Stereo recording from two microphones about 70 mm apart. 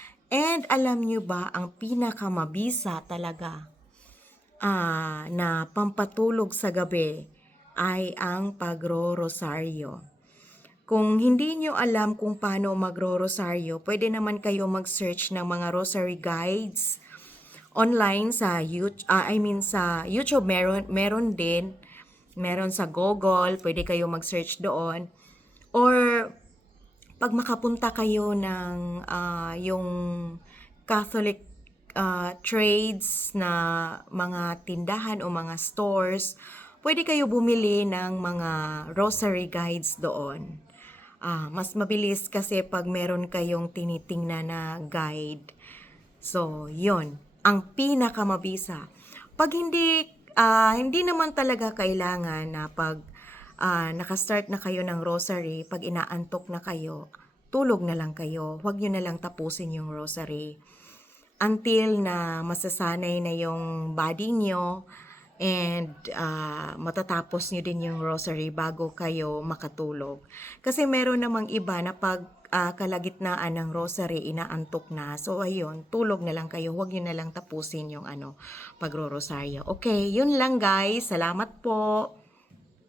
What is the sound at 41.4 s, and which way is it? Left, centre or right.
A woman's voice, left.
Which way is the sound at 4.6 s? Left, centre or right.
Left.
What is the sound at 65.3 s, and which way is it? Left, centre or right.
A woman's voice, left.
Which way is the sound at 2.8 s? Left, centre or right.
Centre.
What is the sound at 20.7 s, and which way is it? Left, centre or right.
Speech, centre.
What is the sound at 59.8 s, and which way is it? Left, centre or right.
A woman's voice, centre.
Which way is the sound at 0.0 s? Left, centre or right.
Left.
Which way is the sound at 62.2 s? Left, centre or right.
Left.